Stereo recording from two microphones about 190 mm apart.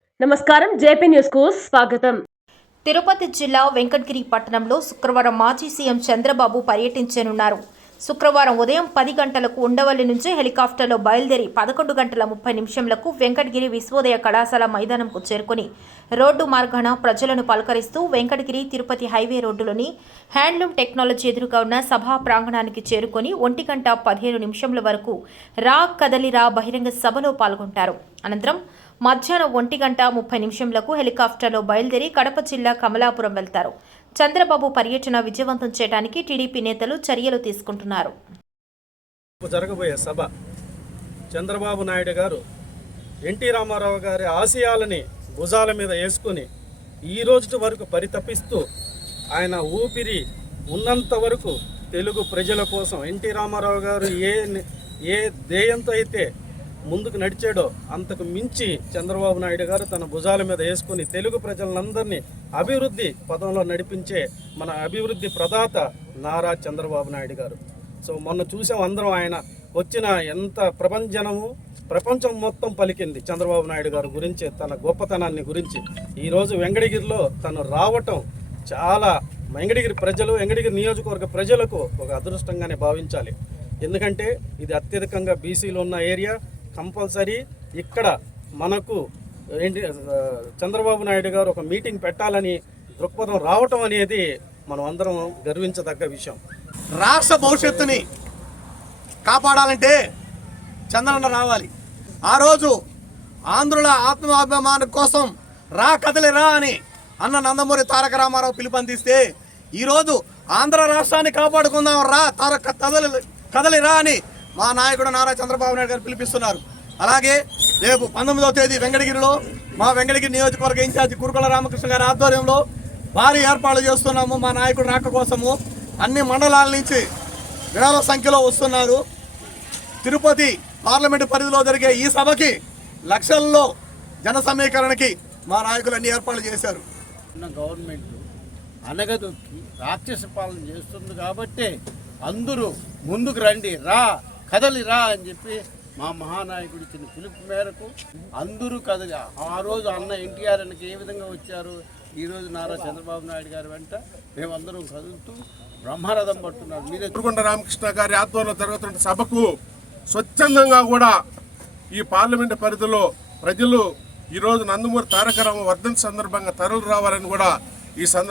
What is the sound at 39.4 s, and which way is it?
Speech, 5° left (ahead or behind).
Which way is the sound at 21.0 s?
5° right (ahead or behind).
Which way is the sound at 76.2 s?
5° left (ahead or behind).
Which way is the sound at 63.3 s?
10° left (ahead or behind).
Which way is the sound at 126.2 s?
5° left (ahead or behind).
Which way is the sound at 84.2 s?
5° left (ahead or behind).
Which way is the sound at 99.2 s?
5° left (ahead or behind).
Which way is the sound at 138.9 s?
10° left (ahead or behind).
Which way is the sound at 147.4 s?
10° left (ahead or behind).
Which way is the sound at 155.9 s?
5° left (ahead or behind).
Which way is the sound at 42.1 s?
5° left (ahead or behind).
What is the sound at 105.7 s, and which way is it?
A man's voice, 5° left (ahead or behind).